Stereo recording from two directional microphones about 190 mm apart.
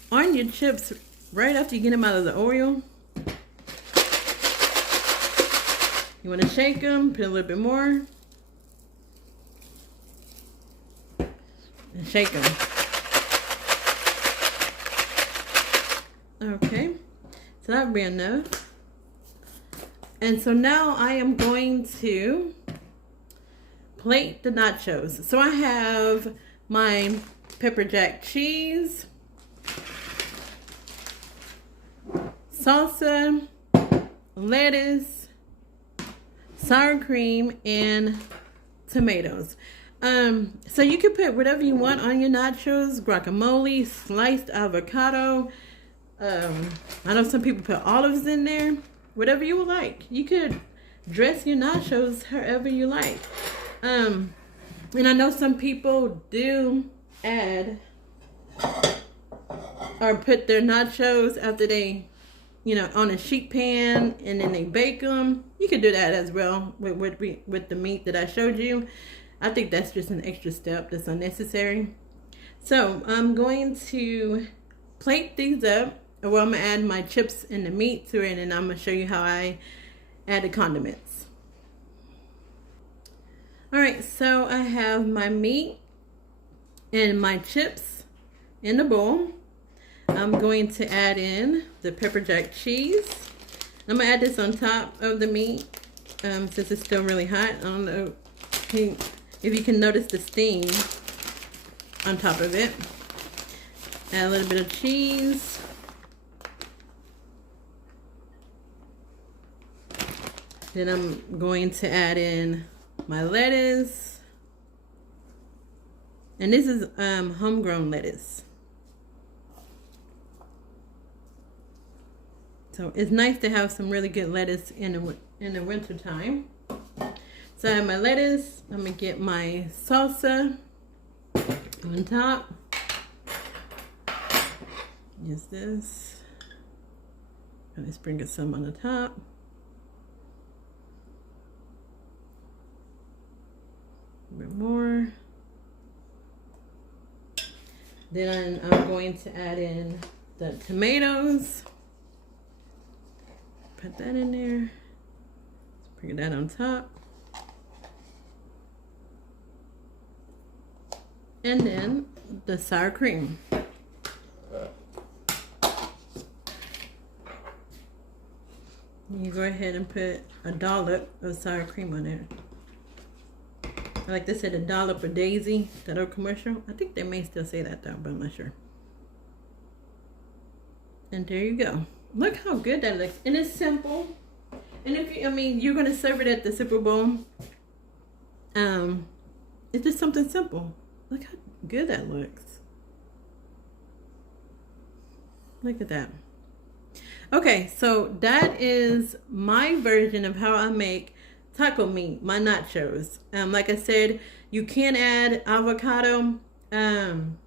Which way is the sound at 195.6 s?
60° right (ahead or behind).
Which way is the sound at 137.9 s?
65° right (ahead or behind).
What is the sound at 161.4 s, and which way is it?
Speech, 60° right (ahead or behind).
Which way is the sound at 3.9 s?
20° right (ahead or behind).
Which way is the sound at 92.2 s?
65° right (ahead or behind).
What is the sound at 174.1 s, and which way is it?
Speech, 65° right (ahead or behind).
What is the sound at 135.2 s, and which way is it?
Speech, 65° right (ahead or behind).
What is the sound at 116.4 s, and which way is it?
Speech, 65° right (ahead or behind).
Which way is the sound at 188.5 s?
65° right (ahead or behind).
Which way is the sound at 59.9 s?
55° right (ahead or behind).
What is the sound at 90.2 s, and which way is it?
Speech, 60° right (ahead or behind).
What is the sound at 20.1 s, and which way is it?
Speech, 55° right (ahead or behind).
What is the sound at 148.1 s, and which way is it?
Speech, 65° right (ahead or behind).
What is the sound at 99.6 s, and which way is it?
Speech, 65° right (ahead or behind).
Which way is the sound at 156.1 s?
65° right (ahead or behind).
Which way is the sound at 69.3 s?
60° right (ahead or behind).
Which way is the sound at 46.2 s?
65° right (ahead or behind).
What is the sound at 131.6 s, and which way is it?
Speech, 65° right (ahead or behind).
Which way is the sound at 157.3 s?
15° right (ahead or behind).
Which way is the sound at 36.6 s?
60° right (ahead or behind).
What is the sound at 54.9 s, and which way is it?
Speech, 55° right (ahead or behind).